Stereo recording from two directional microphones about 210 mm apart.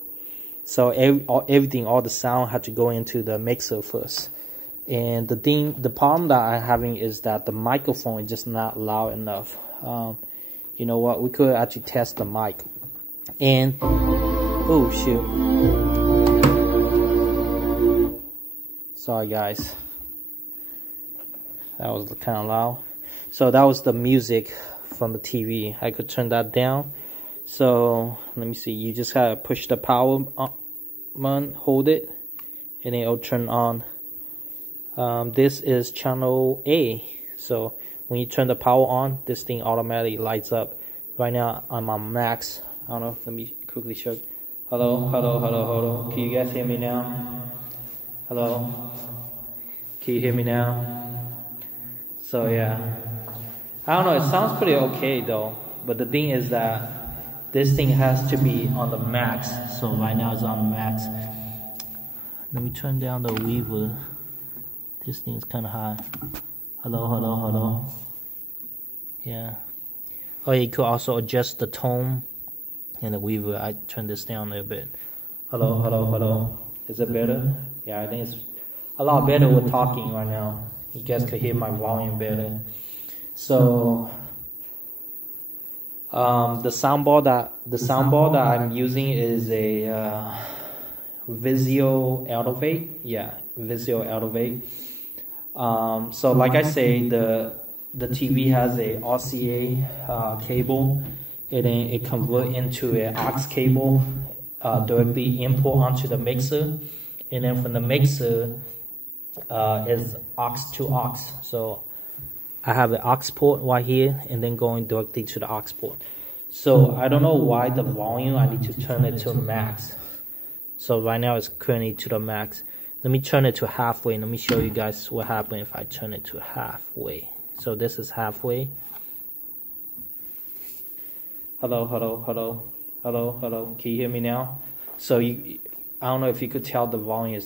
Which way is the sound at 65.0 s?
5° right (ahead or behind).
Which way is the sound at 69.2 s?
5° right (ahead or behind).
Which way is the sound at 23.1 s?
10° right (ahead or behind).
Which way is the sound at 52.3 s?
5° right (ahead or behind).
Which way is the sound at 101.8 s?
Centre (ahead or behind).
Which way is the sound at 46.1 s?
5° right (ahead or behind).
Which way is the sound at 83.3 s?
20° right (ahead or behind).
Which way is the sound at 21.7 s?
10° right (ahead or behind).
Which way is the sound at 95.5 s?
Centre (ahead or behind).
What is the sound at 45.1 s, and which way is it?
Mantra, 5° right (ahead or behind).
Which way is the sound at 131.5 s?
10° right (ahead or behind).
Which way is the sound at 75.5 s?
10° right (ahead or behind).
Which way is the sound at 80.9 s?
Centre (ahead or behind).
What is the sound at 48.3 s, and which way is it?
A man's voice, 10° right (ahead or behind).